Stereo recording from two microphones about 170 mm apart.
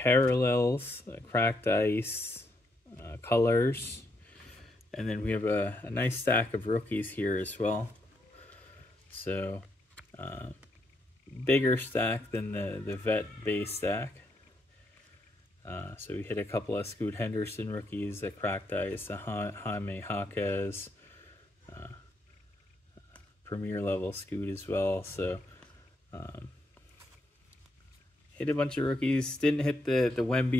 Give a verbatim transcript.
parallels, uh, cracked ice, uh, colors, and then we have a, a nice stack of rookies here as well. So uh, bigger stack than the, the vet base stack. Uh, so we hit a couple of Scoot Henderson rookies, a cracked ice, a ha Jaime Jaquez, uh, premier level Scoot as well. So um, hit a bunch of rookies. Didn't hit the the Wemby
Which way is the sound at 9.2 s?
10° left (ahead or behind).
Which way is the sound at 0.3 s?
15° left (ahead or behind).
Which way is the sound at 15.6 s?
15° left (ahead or behind).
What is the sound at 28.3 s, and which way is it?
Speech, 10° left (ahead or behind).